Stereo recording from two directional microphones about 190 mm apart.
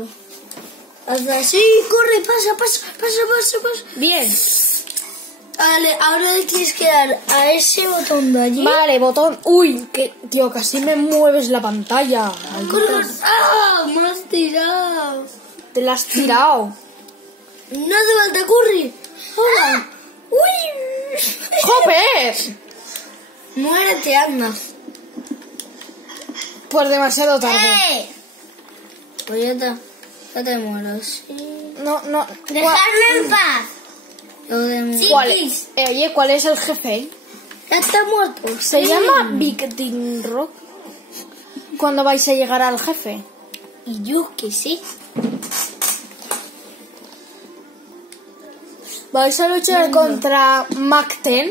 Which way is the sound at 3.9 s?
10° right (ahead or behind).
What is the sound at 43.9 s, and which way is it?
Speech, 30° left (ahead or behind).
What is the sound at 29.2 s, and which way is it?
A woman's voice, 50° left (ahead or behind).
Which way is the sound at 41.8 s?
15° right (ahead or behind).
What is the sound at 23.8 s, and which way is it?
A woman's voice, 45° left (ahead or behind).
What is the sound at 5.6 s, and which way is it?
Child singing, 45° left (ahead or behind).